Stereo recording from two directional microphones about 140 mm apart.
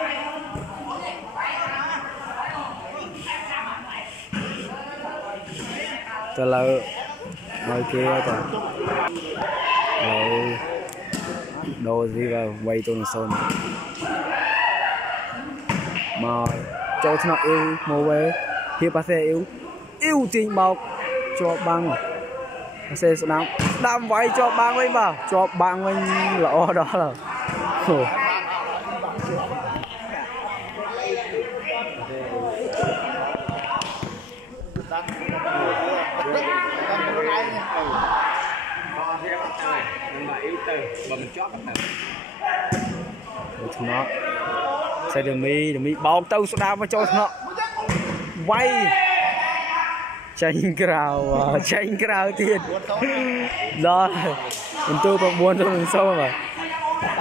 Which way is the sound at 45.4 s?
20° right (ahead or behind).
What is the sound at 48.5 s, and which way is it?
Speech, 10° right (ahead or behind).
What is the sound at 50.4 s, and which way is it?
A man's voice, 20° right (ahead or behind).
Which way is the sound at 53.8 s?
15° right (ahead or behind).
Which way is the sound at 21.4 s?
5° right (ahead or behind).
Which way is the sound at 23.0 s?
15° right (ahead or behind).